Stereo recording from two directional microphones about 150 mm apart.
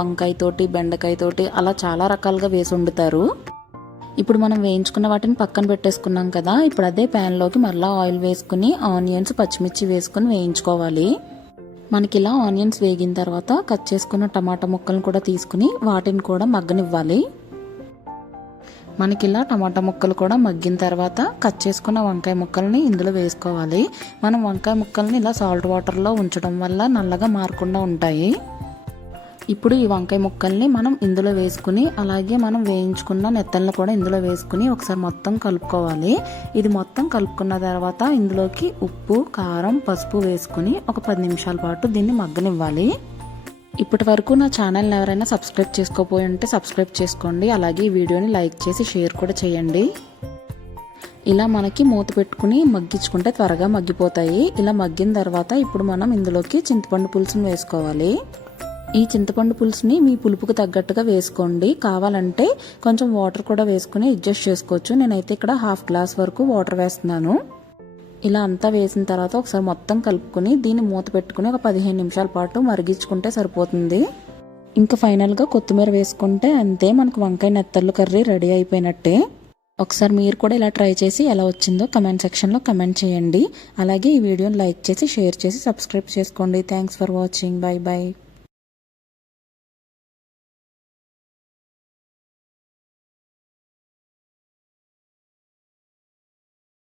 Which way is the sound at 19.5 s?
25° left (ahead or behind).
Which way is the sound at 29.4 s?
25° left (ahead or behind).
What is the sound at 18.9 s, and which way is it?
A woman's voice, 25° left (ahead or behind).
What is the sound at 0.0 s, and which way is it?
A woman's voice, 30° left (ahead or behind).